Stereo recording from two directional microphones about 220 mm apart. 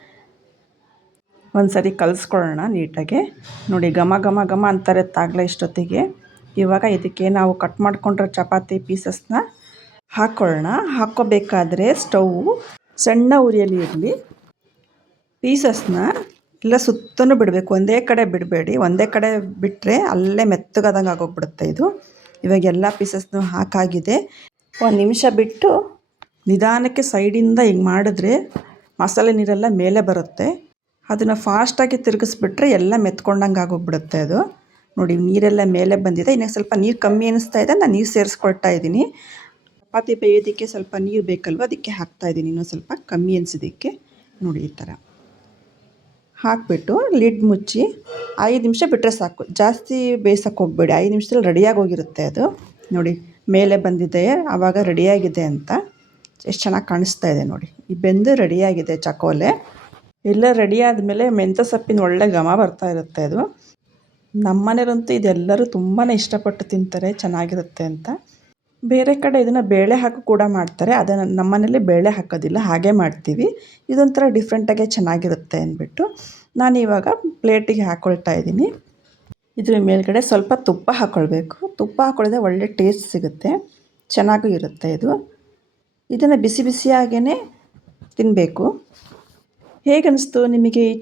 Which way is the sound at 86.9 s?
10° right (ahead or behind).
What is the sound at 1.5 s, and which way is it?
Speech, 10° right (ahead or behind).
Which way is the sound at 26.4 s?
15° right (ahead or behind).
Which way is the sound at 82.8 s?
5° left (ahead or behind).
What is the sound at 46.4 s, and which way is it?
Speech, 15° right (ahead or behind).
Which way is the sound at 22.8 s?
15° right (ahead or behind).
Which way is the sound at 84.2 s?
10° right (ahead or behind).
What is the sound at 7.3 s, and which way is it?
A woman's voice, 5° right (ahead or behind).